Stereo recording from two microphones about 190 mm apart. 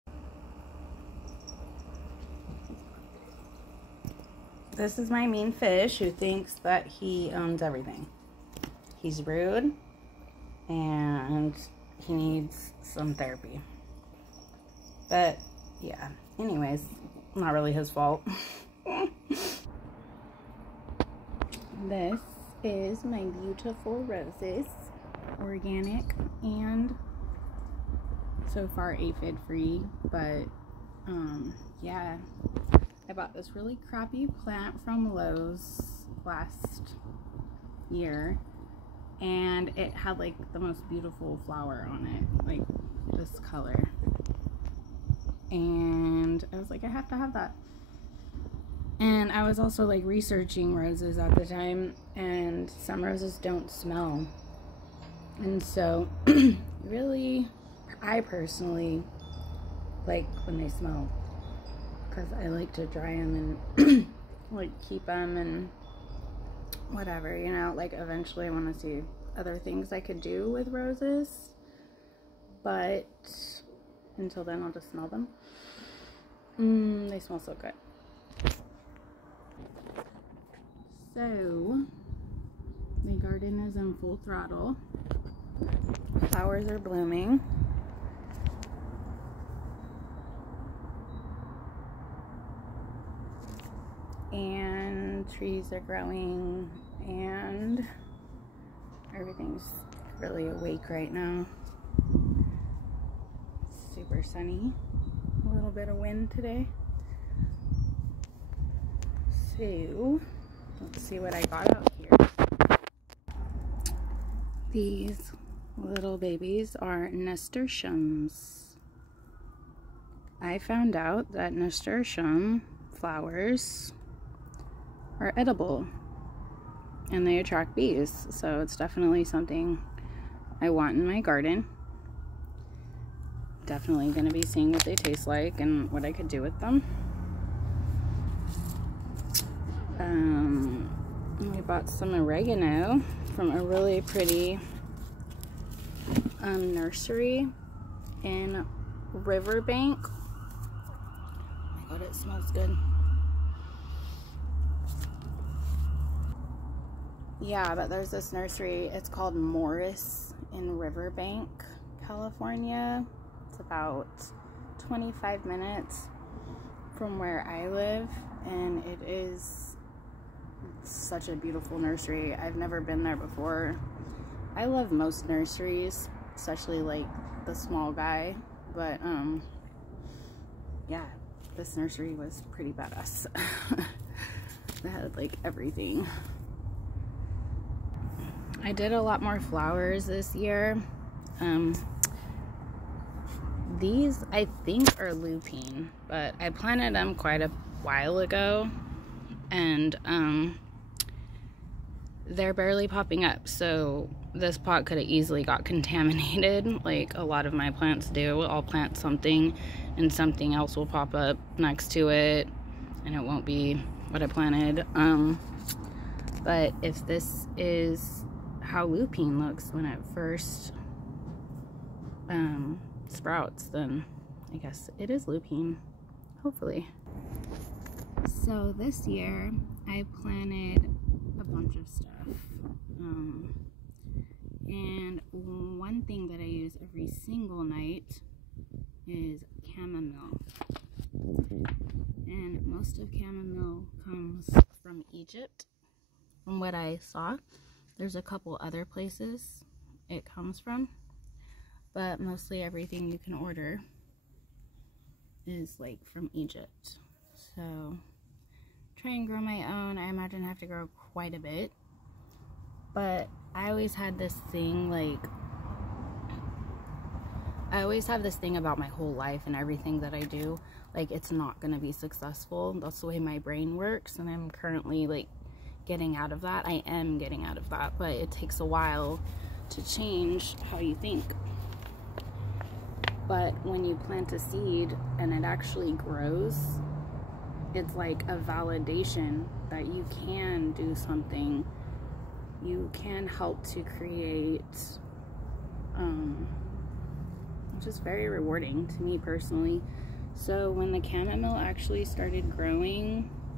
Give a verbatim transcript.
This is my mean fish who thinks that he owns everything. He's rude and he needs some therapy. But yeah, anyways, not really his fault. This is my beautiful roses, organic and so far aphid free, but um yeah, I bought this really crappy plant from Lowe's last year and it had like the most beautiful flower on it, like this color, and I was like, I have to have that. And I was also like researching roses at the time, and some roses don't smell. And so really, I personally like when they smell, because I like to dry them and like keep them and whatever, you know, like eventually I want to see other things I could do with roses, but until then I'll just smell them. Mmm, they smell so good. So, the garden is in full throttle. Flowers are blooming. And trees are growing, and everything's really awake right now. Super sunny. A little bit of wind today. So, let's see what I got out here. These little babies are nasturtiums. I found out that nasturtium flowers are edible and they attract bees, so it's definitely something I want in my garden. Definitely going to be seeing what they taste like and what I could do with them. Um, I bought some oregano from a really pretty um, nursery in Riverbank. Oh my god, it smells good. Yeah, but there's this nursery, it's called Morris in Riverbank, California. It's about twenty-five minutes from where I live, and it is It's such a beautiful nursery. I've never been there before. I love most nurseries, especially like the small guy, but um yeah, this nursery was pretty badass. It had like everything. I did a lot more flowers this year. Um, these I think are lupine, but I planted them quite a while ago, and um, they're barely popping up, so this pot could have easily got contaminated like a lot of my plants do. I'll plant something and something else will pop up next to it and it won't be what I planted. Um, but if this is how lupine looks when it first um, sprouts, then I guess it is lupine, hopefully. So this year I planted a bunch of stuff, um, and one thing that I use every single night is chamomile, and most of chamomile comes from Egypt from what I saw. There's a couple other places it comes from, but mostly everything you can order is like from Egypt. So try and grow my own. I imagine I have to grow quite a bit, but I always had this thing, like I always have this thing about my whole life and everything that I do, like it's not gonna be successful. That's the way my brain works, and I'm currently like getting out of that. I am getting out of that, but it takes a while to change how you think. But when you plant a seed and it actually grows, it's like a validation that you can do something. You can help to create, um, which is very rewarding to me personally. So when the chamomile actually started growing,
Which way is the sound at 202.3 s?
5° right (ahead or behind).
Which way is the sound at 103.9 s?
15° left (ahead or behind).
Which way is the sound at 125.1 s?
Centre (ahead or behind).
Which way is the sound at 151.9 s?
30° left (ahead or behind).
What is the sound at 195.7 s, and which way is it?
Speech, 5° left (ahead or behind).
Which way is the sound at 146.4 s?
10° left (ahead or behind).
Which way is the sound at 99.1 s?
Centre (ahead or behind).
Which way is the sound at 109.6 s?
15° left (ahead or behind).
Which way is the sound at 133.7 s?
Centre (ahead or behind).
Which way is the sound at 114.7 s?
Centre (ahead or behind).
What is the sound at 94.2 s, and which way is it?
Speech, 15° left (ahead or behind).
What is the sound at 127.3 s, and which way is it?
Speech, centre (ahead or behind).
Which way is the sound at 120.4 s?
Centre (ahead or behind).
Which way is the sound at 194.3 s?
Centre (ahead or behind).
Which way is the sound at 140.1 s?
Centre (ahead or behind).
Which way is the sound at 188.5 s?
5° left (ahead or behind).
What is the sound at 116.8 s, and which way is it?
Speech, centre (ahead or behind).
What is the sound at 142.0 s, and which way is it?
Speech, 5° right (ahead or behind).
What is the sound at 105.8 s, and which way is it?
Speech, 15° left (ahead or behind).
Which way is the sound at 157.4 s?
5° left (ahead or behind).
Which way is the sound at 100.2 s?
15° left (ahead or behind).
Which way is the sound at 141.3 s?
10° right (ahead or behind).